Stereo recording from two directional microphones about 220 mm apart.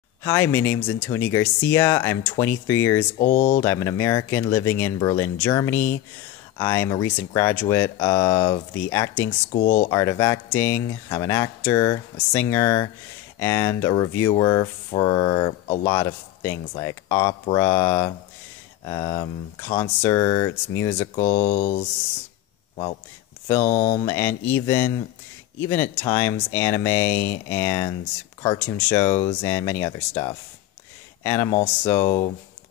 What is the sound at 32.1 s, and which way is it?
Speech, 30° left (ahead or behind).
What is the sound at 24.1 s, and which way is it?
Speech, 10° left (ahead or behind).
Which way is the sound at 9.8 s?
15° left (ahead or behind).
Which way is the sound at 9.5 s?
35° left (ahead or behind).